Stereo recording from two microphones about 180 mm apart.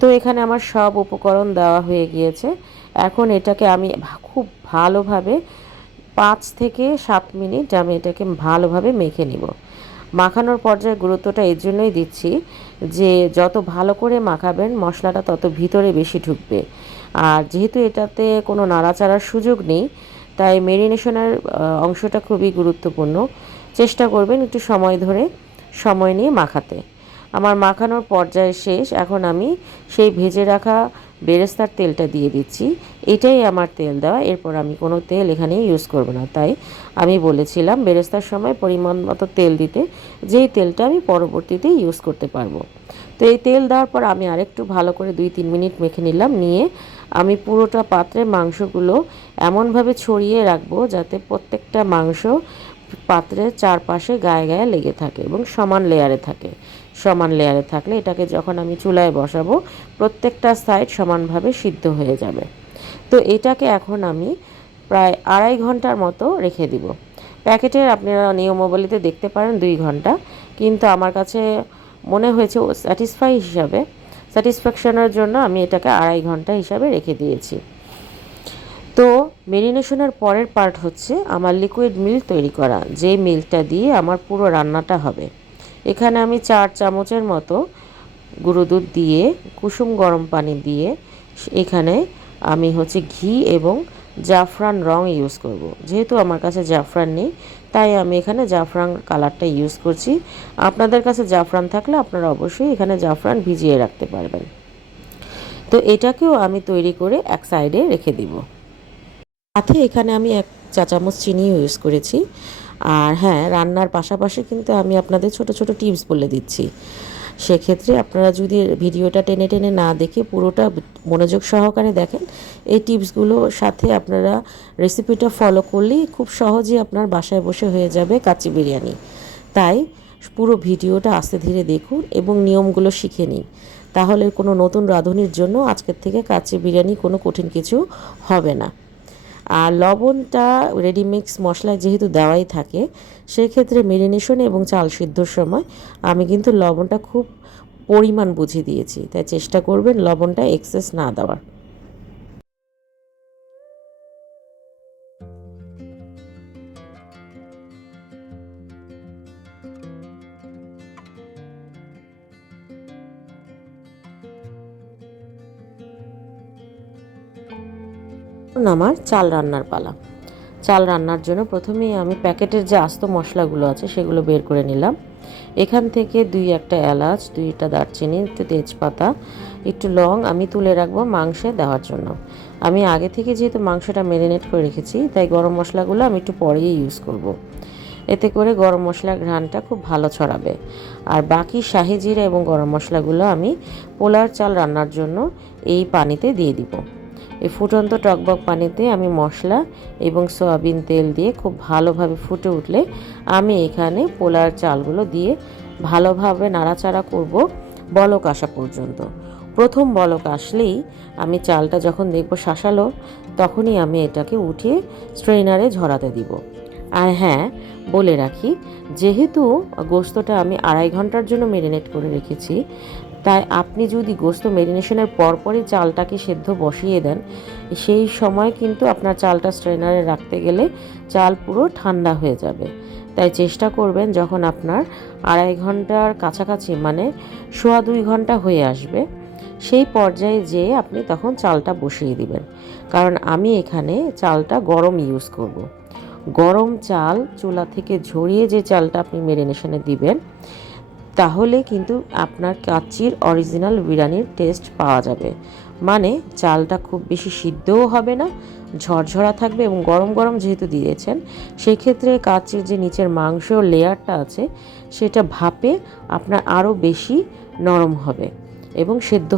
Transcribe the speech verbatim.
তো এখানে আমার সব উপকরণ দেওয়া হয়ে গিয়েছে। এখন এটাকে আমি খুব ভালোভাবে পাঁচ থেকে সাত মিনিট আমি এটাকে ভালোভাবে মেখে নিব। মাখানোর পর্যায়ে গুরুত্বটা এর জন্যই দিচ্ছি যে যত ভালো করে মাখাবেন মশলাটা তত ভিতরে বেশি ঢুকবে। আর যেহেতু এটাতে কোনো নাড়াচাড়ার সুযোগ নেই, তাই ম্যারিনেশনের অংশটা খুবই গুরুত্বপূর্ণ। চেষ্টা করবেন একটু সময় ধরে সময় নিয়ে মাখাতে। আমার মাখানোর পর্যায়ে শেষ। এখন আমি সেই ভেজে রাখা বেরেস্তার তেলটা দিয়ে দিচ্ছি। এটাই আমার তেল দেওয়া, এরপর আমি কোনো তেল এখানে ইউজ করব না। তাই আমি বলেছিলাম বেরেস্তার সময় পরিমাণ মতো তেল দিতে, যেই তেলটা আমি পরবর্তীতে ইউজ করতে পারবো। তো এই তেল দেওয়ার পর আমি আরেকটু ভালো করে দুই তিন মিনিট মেখে নিলাম। নিয়ে আমি পুরোটা পাত্রে মাংসগুলো এমনভাবে ছড়িয়ে রাখবো যাতে প্রত্যেকটা মাংস পাত্রের চারপাশে গায়ে গায়ে লেগে থাকে এবং সমান লেয়ারে থাকে। সমান লেয়ারে থাকলে এটাকে যখন আমি চুলায় বসাবো প্রত্যেকটা সাইড সমানভাবে সিদ্ধ হয়ে যাবে। তো এটাকে এখন আমি প্রায় আড়াই ঘন্টার মতো রেখে দিব। প্যাকেটের আপনারা নিয়মাবলীতে দেখতে পারেন দুই ঘন্টা, কিন্তু আমার কাছে মনে হয়েছে স্যাটিসফাই হিসাবে স্যাটিসফ্যাকশনের জন্য আমি এটাকে আড়াই ঘন্টা হিসাবে রেখে দিয়েছি। তো ম্যারিনেশনের পরের পার্ট হচ্ছে আমার লিকুইড মিল্ক তৈরি করা, যে মিল্কটা দিয়ে আমার পুরো রান্নাটা হবে। এখানে আমি চার চামচের মতো গুঁড়ো দুধ দিয়ে কুসুম গরম পানি দিয়ে এখানে আমি হচ্ছে ঘি এবং জাফরান রং ইউজ করব। যেহেতু আমার কাছে জাফরান নেই তাই আমি এখানে জাফরান কালারটা ইউজ করছি। আপনাদের কাছে জাফরান থাকলে আপনারা অবশ্যই এখানে জাফরান ভিজিয়ে রাখতে পারবেন। তো এটাকেও আমি তৈরি করে এক সাইডে রেখে দিব। সাথে এখানে আমি এক চা চামচ চিনি ইউজ করেছি। আর হ্যাঁ, রান্নার পাশাপাশি কিন্তু আমি আপনাদের ছোট ছোট টিপস বলে দিচ্ছি। সেক্ষেত্রে আপনারা যদি ভিডিওটা টেনে টেনে না দেখে পুরোটা মনোযোগ সহকারে দেখেন, এই টিপসগুলোর সাথে আপনারা রেসিপিটা ফলো করলেই খুব সহজেই আপনার বাসায় বসে হয়ে যাবে কাচ্চি বিরিয়ানি। তাই পুরো ভিডিওটা আস্তে ধীরে দেখুন এবং নিয়মগুলো শিখে নিন। তাহলে কোনো নতুন রাঁধুনির জন্য আজকের থেকে কাচ্চি বিরিয়ানি কোনো কঠিন কিছু হবে না। আর লবণটা রেডিমিক্স মশলায় যেহেতু দেওয়াই থাকে, সেই ক্ষেত্রে ম্যারিনেশন এবং চাল সিদ্ধর সময় আমি কিন্তু লবণটা খুব পরিমাণ বুঝে দিয়েছি। তাই চেষ্টা করবেন লবণটা এক্সেস না দেওয়ার। আমার চাল রান্নার পালা। চাল রান্নার জন্য প্রথমেই আমি প্যাকেটের যে আস্ত মশলাগুলো আছে সেগুলো বের করে নিলাম। এখান থেকে দুই একটা এলাচ, দুইটা দারচিনি, একটু তেজপাতা, একটু লং আমি তুলে রাখবো মাংসে দেওয়ার জন্য। আমি আগে থেকে যেহেতু মাংসটা ম্যারিনেট করে রেখেছি তাই গরম মশলাগুলো আমি একটু পরেই ইউজ করব। এতে করে গরম মশলার ঘ্রাণটা খুব ভালো ছড়াবে। আর বাকি শাহি জিরা এবং গরম মশলাগুলো আমি পোলার চাল রান্নার জন্য এই পানিতে দিয়ে দিব। এই ফুটন্ত টকবক পানিতে আমি মশলা এবং সয়াবিন তেল দিয়ে খুব ভালোভাবে ফুটে উঠলে আমি এখানে পোলার চালগুলো দিয়ে ভালোভাবে নাড়াচাড়া করব বলক আসা পর্যন্ত। প্রথম বলক আসলেই আমি চালটা যখন দেখব শাসালো তখনই আমি এটাকে উঠিয়ে স্ট্রেনারে ঝরাতে দিব। আর হ্যাঁ, বলে রাখি, যেহেতু গোস্তটা আমি আড়াই ঘন্টার জন্য ম্যারিনেট করে রেখেছি, তাই আপনি যদি গোস্ত ম্যারিনেশনের পরপরই চালটাকে সেদ্ধ বসিয়ে দেন, সেই সময় কিন্তু আপনার চালটা স্ট্রেনারে রাখতে গেলে চাল পুরো ঠান্ডা হয়ে যাবে। তাই চেষ্টা করবেন যখন আপনার আড়াই ঘন্টার কাছাকাছি মানে সোয়া দুই ঘন্টা হয়ে আসবে, সেই পর্যায়ে যেয়ে আপনি তখন চালটা বসিয়ে দিবেন। কারণ আমি এখানে চালটা গরম ইউজ করব। গরম চাল চুলা থেকে ঝরিয়ে যে চালটা আপনি ম্যারিনেশনে দিবেন, তাহলে কিন্তু আপনার কাচ্চির অরিজিনাল বিরিয়ানির টেস্ট পাওয়া যাবে। মানে চালটা খুব বেশি সিদ্ধও হবে না, ঝরঝরা থাকবে এবং গরম গরম যেহেতু দিয়েছেন, সেই ক্ষেত্রে কাচ্চির যে নিচের মাংস লেয়ারটা আছে সেটা ভাপে আপনার আরও বেশি নরম হবে এবং সেদ্ধ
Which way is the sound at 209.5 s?
30° right (ahead or behind).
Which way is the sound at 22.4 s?
15° right (ahead or behind).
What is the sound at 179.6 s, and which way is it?
A woman's voice, 20° right (ahead or behind).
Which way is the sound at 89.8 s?
15° right (ahead or behind).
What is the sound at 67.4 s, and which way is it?
A woman's voice, 20° right (ahead or behind).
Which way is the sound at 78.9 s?
15° right (ahead or behind).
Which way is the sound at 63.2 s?
20° right (ahead or behind).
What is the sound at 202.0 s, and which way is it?
A woman's voice, 20° right (ahead or behind).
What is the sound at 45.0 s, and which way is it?
A woman's voice, 20° right (ahead or behind).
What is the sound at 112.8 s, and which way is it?
Speech, 40° right (ahead or behind).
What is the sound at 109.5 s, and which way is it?
A woman's voice, 45° right (ahead or behind).